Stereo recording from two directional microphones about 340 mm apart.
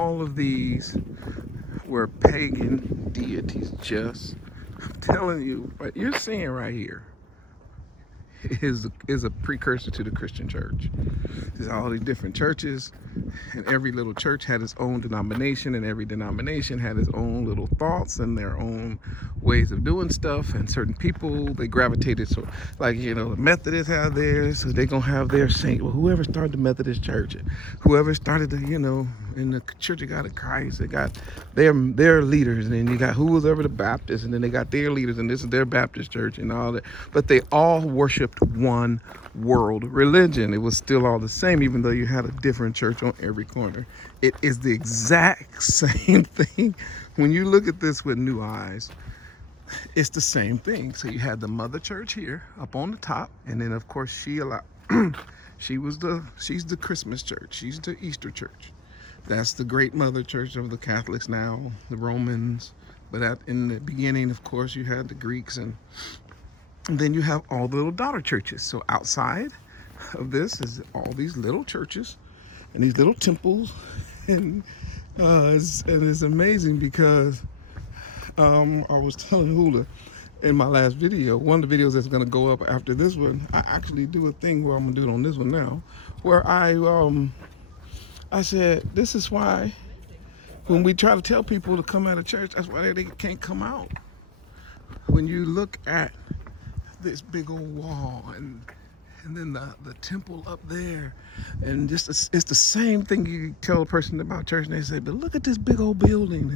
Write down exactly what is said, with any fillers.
All of these were pagan deities, just. I'm telling you, what you're seeing right here is, is a precursor to the Christian church. There's all these different churches, and every little church had its own denomination, and every denomination had its own little thoughts and their own ways of doing stuff, and certain people, they gravitated, so like, you know, the Methodists have theirs, so they're gonna have their saint. Well, whoever started the Methodist church, whoever started the, you know, in the Church of God in Christ, they got their their leaders, and then you got who was ever the Baptist, and then they got their leaders, and this is their Baptist church and all that. But they all worshiped one world religion. It was still all the same, even though you had a different church on every corner. It is the exact same thing. When you look at this with new eyes, it's the same thing. So you had the mother church here up on the top, and then of course she allowed she was the she's the Christmas church, she's the Easter church. That's the great mother church of the Catholics now, the Romans. But at, in the beginning, of course, you had the Greeks, and, and then you have all the little daughter churches. So outside of this is all these little churches and these little temples, and uh, it's, and it's amazing because um, I was telling Hula in my last video, one of the videos that's going to go up after this one, I actually do a thing where I'm going to do it on this one now, where I um. I said, this is why when we try to tell people to come out of church, that's why they can't come out. When you look at this big old wall and and then the, the temple up there, and just it's the same thing you tell a person about church, and they say, but look at this big old building.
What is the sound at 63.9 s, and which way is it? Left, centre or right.
Speech, centre.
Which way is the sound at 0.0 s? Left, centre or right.
Centre.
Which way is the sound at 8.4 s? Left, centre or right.
Centre.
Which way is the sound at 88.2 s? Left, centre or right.
Centre.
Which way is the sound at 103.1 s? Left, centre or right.
Centre.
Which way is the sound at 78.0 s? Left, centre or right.
Left.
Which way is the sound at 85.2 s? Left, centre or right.
Centre.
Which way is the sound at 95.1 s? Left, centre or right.
Centre.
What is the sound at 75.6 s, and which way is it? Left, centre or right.
A man's voice, left.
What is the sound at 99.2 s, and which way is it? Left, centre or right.
Speech, centre.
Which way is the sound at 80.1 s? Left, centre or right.
Left.